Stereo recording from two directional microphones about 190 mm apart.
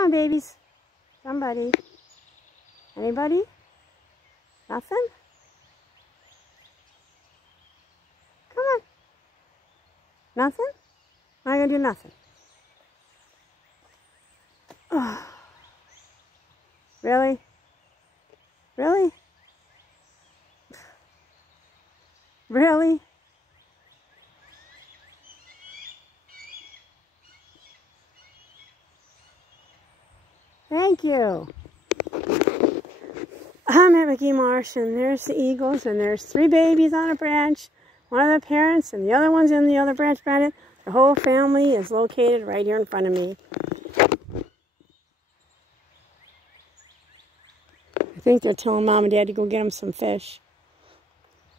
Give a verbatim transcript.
Come on, babies. Somebody. Anybody? Nothing? Come on. Nothing? I'm going to do nothing. Oh. Really? Really? Really? Thank you. I'm at McGee Marsh, and there's the eagles, and there's three babies on a branch. One of the parents, and the other one's in the other branch behind it. The whole family is located right here in front of me. I think they're telling Mom and Dad to go get them some fish.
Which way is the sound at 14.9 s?
15° left (ahead or behind).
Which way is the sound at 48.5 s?
35° right (ahead or behind).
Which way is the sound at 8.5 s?
15° left (ahead or behind).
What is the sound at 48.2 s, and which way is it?
Speech, 20° right (ahead or behind).